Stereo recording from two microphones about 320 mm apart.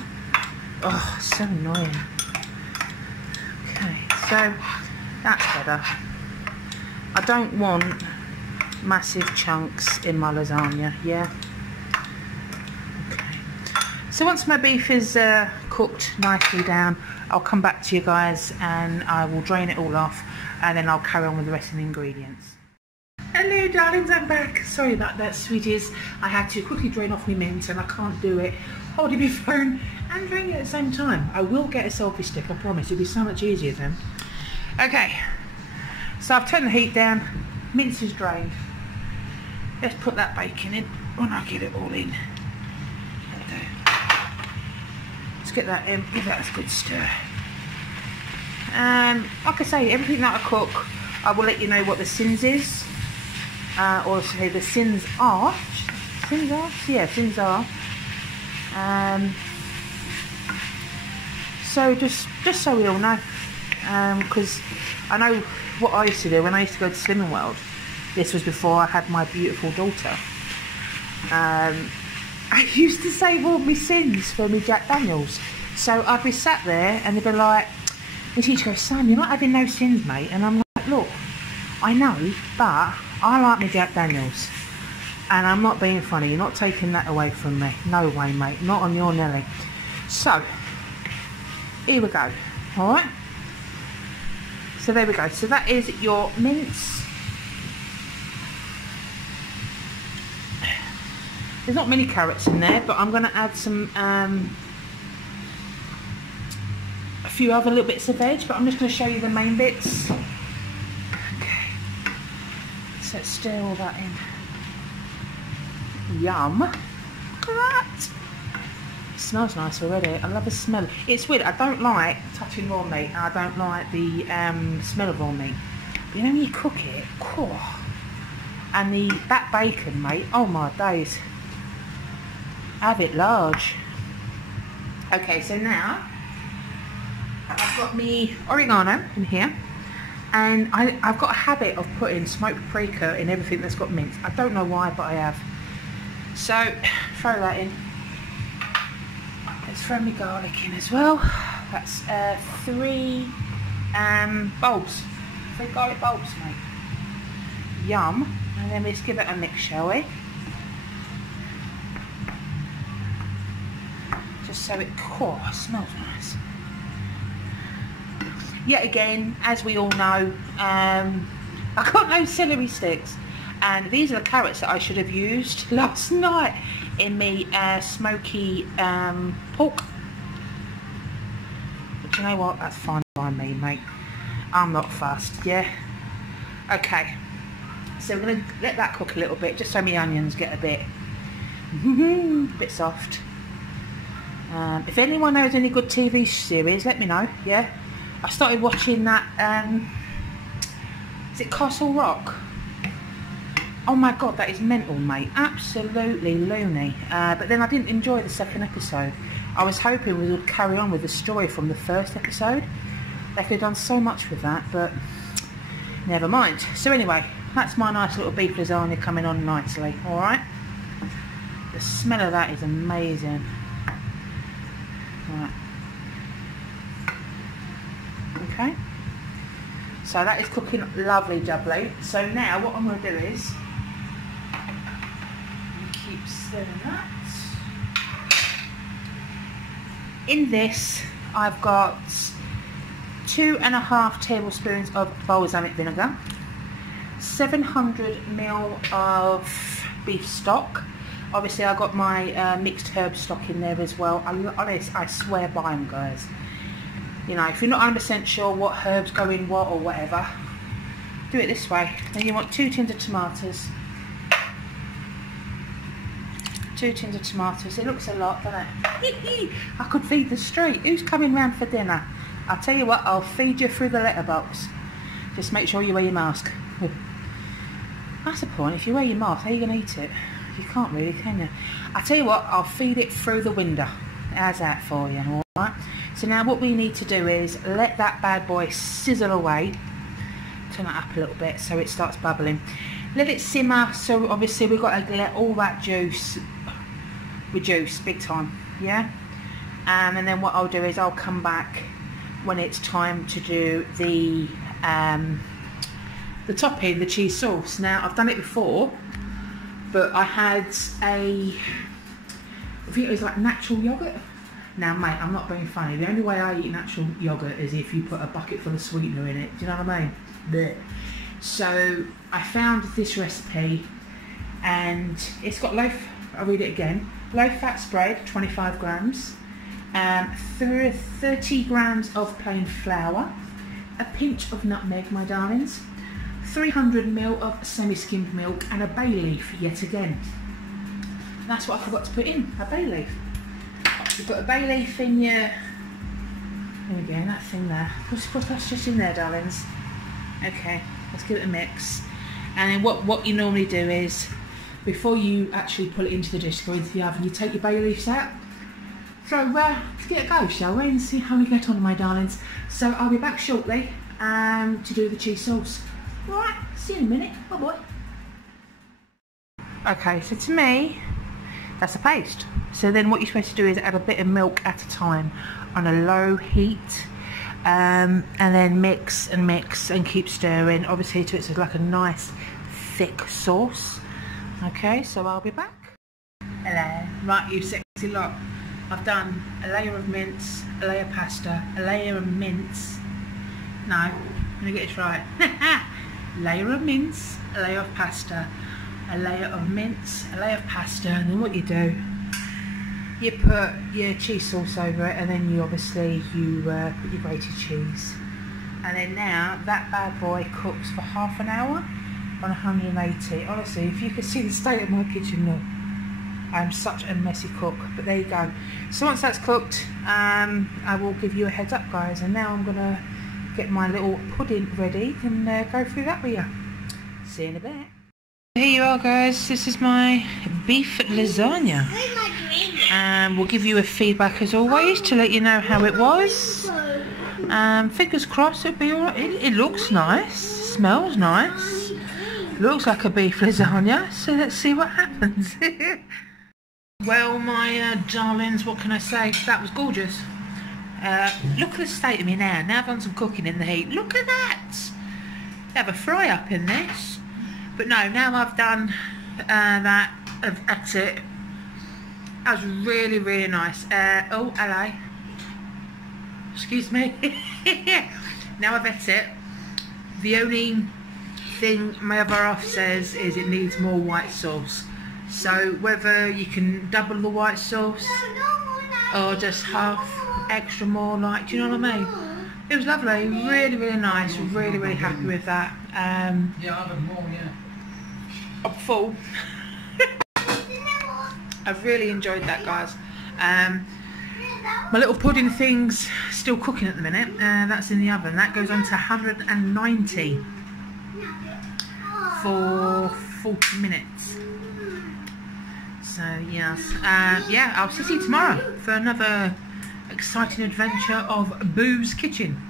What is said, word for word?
Oh, so annoying. Okay, so that's better. I don't want massive chunks in my lasagna, yeah? Okay. So once my beef is uh, cooked nicely down, I'll come back to you guys and I will drain it all off, and then I'll carry on with the rest of the ingredients. Hello darlings, I'm back. Sorry about that, sweeties. I had to quickly drain off my mince and I can't do it holding my phone and draining it at the same time. I will get a selfie stick, I promise. It'll be so much easier then. Okay, so I've turned the heat down, mince is drained. Let's put that bacon in when I get it all in. Let's get that in, give that a good stir. And like I say, everything that I cook, I will let you know what the sins is. Uh, or say the sins are. Sins are? Yeah, sins are. Um, so just just so we all know. Because um, I know what I used to do when I used to go to Slimming World. This was before I had my beautiful daughter. Um, I used to save all my sins for me Jack Daniels. So I'd be sat there and they'd be like, the teacher goes, Sam, you're not having no sins, mate. And I'm like, look, I know, but I like my Jack Daniels. And I'm not being funny. You're not taking that away from me. No way, mate. Not on your Nelly. So, here we go. Alright? So there we go. So that is your mince. There's not many carrots in there, but I'm going to add some, um, a few other little bits of veg, but I'm just going to show you the main bits. Okay. So let's stir all that in. Yum. Look at that. It smells nice already. I love the smell. It's weird. I don't like touching raw meat. I don't like the um, smell of raw meat. But you know when you cook it, oh, and the that bacon, mate. Oh my days. Have it large. Okay, so now I've got me oregano in here. And I, I've got a habit of putting smoked paprika in everything that's got mince. I don't know why, but I have. So, throw that in. Let's throw my garlic in as well. That's uh, three um, bulbs. Three garlic bulbs, mate. Yum. And then let's give it a mix, shall we? Just so it oh, smells nice. Yet again, as we all know, um, I got no celery sticks. And these are the carrots that I should have used last night in me uh, smoky um, pork. But you know what? That's fine by me, mate. I'm not fussed, yeah? Okay. So we're going to let that cook a little bit, just so my onions get a bit, a bit soft. Um, if anyone knows any good T V series, let me know, yeah? I started watching that, um, is it Castle Rock? Oh my god, that is mental, mate. Absolutely loony. Uh, but then I didn't enjoy the second episode. I was hoping we would carry on with the story from the first episode. They could have done so much with that, but never mind. So anyway, that's my nice little beef lasagna coming on nicely, alright? The smell of that is amazing. Right. Okay. So that is cooking lovely jubbly. So now what I'm going to do is keep stirring that. In this I've got two and a half tablespoons of balsamic vinegar, seven hundred milliliters of beef stock. Obviously I got my uh, mixed herb stock in there as well. I, I swear by them, guys. You know, if you're not one hundred percent sure what herbs go in what or whatever, do it this way. Then you want two tins of tomatoes. Two tins of tomatoes. It looks a lot, doesn't it? I could feed the street. Who's coming round for dinner? I'll tell you what, I'll feed you through the letterbox. Just make sure you wear your mask. That's the point. If you wear your mask, how are you going to eat it? You can't really, can you? I tell you what, I'll feed it through the window. How's that for you? All right. So now what we need to do is let that bad boy sizzle away. Turn it up a little bit so it starts bubbling. Let it simmer. So obviously we've got to let all that juice reduce big time. Yeah. Um, and then what I'll do is I'll come back when it's time to do the um, the topping, the cheese sauce. Now I've done it before, but I had a, I think it was like natural yogurt. Now mate, I'm not being funny, the only way I eat natural yogurt is if you put a bucket full of sweetener in it, do you know what I mean? Blech. So I found this recipe and it's got low, I'll read it again, low fat spread, twenty-five grams, um, thirty grams of plain flour, a pinch of nutmeg my darlings, three hundred mil of semi-skimmed milk and a bay leaf yet again. That's what I forgot to put in, a bay leaf. You put a bay leaf in your, there we go, that thing there. Put, put that just in there, darlings. Okay, let's give it a mix. And then what, what you normally do is, before you actually put it into the dish, go into the oven, you take your bay leaves out. So uh, let's get a go, shall we, and see how we get on, my darlings. So I'll be back shortly um, to do the cheese sauce. Alright, see you in a minute. Bye bye. Okay, so to me, that's a paste. So then what you're supposed to do is add a bit of milk at a time on a low heat, um, and then mix and mix and keep stirring, obviously till it's like a nice thick sauce. Okay, so I'll be back. Hello. Right, you sexy lot. I've done a layer of mince, a layer of pasta, a layer of mince. No, I'm gonna get this right. Layer of mince, a layer of pasta, a layer of mince, a layer of pasta, and then what you do, you put your cheese sauce over it, and then you obviously you uh, put your grated cheese, and then now that bad boy cooks for half an hour on one hundred eighty. Honestly, if you could see the state of my kitchen, look, I'm such a messy cook, but there you go. So once that's cooked, um, I will give you a heads up, guys, and now I'm gonna get my little pudding ready and uh, go through that with you. See you in a bit. Here you are, guys. This is my beef lasagna. Um, we'll give you a feedback as always to let you know how it was. Um, fingers crossed it'll be alright. It, it looks nice, smells nice, looks like a beef lasagna. So let's see what happens. Well, my uh, darlings, what can I say? That was gorgeous. Uh, look at the state of me now. Now I've done some cooking in the heat. Look at that. They have a fry up in this. But no, now I've done uh, that, uh, that's it. That was really, really nice. Uh, oh, hello. Excuse me. Now I've ate it. The only thing my other half says is it needs more white sauce. So whether you can double the white sauce or just half extra more, like, do you know what I mean? It was lovely, really, really nice. Really, really happy with that. Um, yeah, I'll have more, yeah. I'm full. I've really enjoyed that, guys. Um, my little pudding thing's still cooking at the minute. Uh, that's in the oven. That goes on to one hundred ninety for forty minutes. So yes, um, yeah, I'll see you tomorrow for another exciting adventure of Boo's Kitchen.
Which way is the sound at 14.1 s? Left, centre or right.
Centre.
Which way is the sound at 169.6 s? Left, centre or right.
Centre.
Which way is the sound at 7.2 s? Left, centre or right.
Centre.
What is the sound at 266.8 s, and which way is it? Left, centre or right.
Speech, centre.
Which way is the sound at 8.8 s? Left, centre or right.
Centre.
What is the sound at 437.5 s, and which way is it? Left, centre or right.
Speech, centre.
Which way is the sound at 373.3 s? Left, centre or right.
Right.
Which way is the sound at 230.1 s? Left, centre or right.
Centre.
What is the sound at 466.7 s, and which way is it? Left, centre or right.
Speech, centre.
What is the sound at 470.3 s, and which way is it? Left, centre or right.
Speech, centre.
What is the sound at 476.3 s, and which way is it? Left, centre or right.
Speech, centre.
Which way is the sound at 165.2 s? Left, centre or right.
Centre.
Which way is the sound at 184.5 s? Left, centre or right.
Centre.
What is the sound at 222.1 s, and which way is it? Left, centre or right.
Speech, centre.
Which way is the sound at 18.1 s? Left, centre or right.
Centre.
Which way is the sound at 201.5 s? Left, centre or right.
Centre.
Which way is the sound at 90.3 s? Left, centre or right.
Centre.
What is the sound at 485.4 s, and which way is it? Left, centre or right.
Speech, centre.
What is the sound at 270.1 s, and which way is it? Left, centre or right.
A woman's voice, centre.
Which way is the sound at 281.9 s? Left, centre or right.
Centre.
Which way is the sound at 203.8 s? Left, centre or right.
Centre.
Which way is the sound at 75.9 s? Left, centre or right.
Centre.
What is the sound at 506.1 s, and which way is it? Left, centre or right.
A woman's voice, centre.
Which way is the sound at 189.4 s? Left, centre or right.
Centre.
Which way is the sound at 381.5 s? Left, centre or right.
Right.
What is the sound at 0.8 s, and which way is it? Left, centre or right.
Speech, centre.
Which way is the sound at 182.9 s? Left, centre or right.
Centre.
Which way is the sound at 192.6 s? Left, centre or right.
Centre.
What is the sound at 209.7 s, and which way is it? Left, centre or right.
A woman's voice, centre.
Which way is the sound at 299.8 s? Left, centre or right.
Centre.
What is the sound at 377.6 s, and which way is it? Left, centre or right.
Speech, right.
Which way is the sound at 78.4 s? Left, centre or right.
Centre.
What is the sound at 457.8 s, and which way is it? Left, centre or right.
Speech, centre.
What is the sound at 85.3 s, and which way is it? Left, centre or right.
Speech, centre.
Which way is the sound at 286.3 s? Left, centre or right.
Centre.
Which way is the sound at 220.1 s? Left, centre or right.
Centre.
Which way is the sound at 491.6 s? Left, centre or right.
Centre.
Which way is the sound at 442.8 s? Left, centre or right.
Centre.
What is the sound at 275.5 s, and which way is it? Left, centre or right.
A woman's voice, centre.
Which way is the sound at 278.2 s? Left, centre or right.
Centre.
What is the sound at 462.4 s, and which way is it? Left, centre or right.
Speech, centre.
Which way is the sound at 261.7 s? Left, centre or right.
Centre.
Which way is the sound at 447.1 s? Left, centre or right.
Centre.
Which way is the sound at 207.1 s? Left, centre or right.
Centre.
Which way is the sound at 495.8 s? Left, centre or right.
Centre.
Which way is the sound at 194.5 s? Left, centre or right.
Centre.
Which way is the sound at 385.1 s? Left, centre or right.
Right.